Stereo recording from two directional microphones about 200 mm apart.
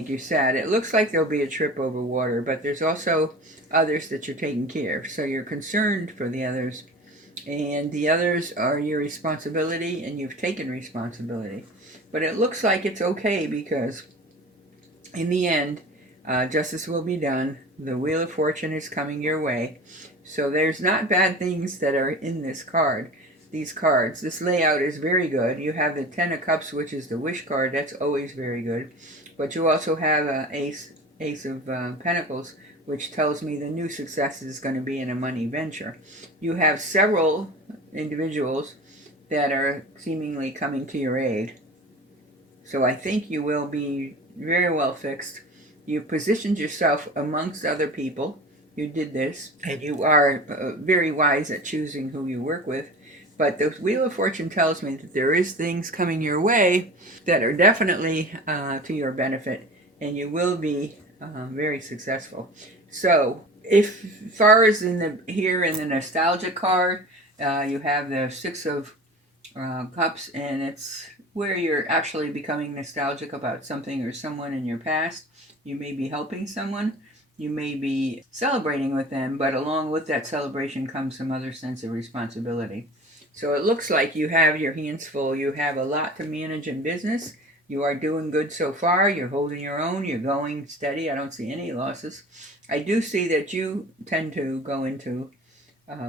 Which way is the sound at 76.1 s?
35° right (ahead or behind).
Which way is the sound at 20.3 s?
40° right (ahead or behind).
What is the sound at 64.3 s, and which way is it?
Speech, 40° right (ahead or behind).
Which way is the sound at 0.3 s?
40° right (ahead or behind).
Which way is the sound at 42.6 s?
40° right (ahead or behind).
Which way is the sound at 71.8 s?
35° right (ahead or behind).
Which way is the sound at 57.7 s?
40° right (ahead or behind).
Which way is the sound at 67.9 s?
35° right (ahead or behind).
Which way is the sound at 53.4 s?
40° right (ahead or behind).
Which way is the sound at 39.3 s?
35° right (ahead or behind).